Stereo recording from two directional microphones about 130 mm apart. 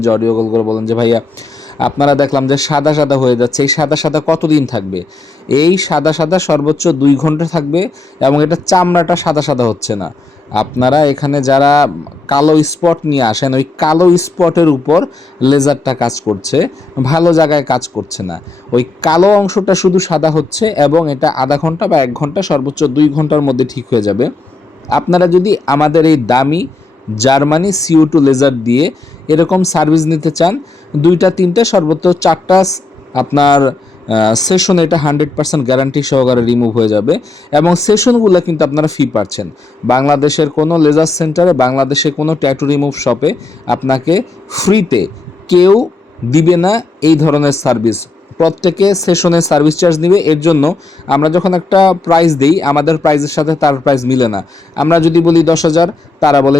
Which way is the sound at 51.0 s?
35° left (ahead or behind).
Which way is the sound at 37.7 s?
25° left (ahead or behind).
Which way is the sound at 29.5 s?
25° left (ahead or behind).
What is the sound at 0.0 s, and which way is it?
A man's voice, 25° left (ahead or behind).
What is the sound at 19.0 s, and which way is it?
Speech, 30° left (ahead or behind).